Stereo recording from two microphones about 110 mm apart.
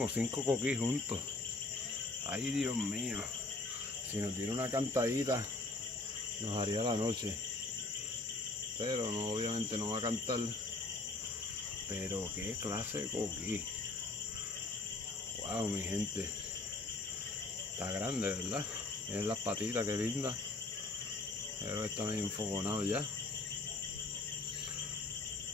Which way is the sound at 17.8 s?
15° right (ahead or behind).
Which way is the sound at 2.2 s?
10° right (ahead or behind).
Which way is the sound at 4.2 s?
30° right (ahead or behind).